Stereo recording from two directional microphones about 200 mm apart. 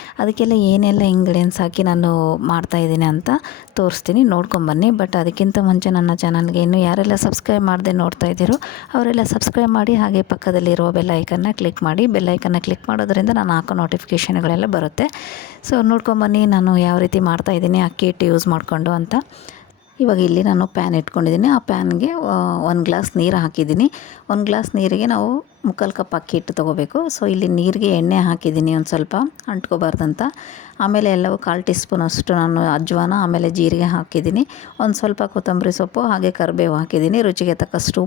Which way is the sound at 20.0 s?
40° left (ahead or behind).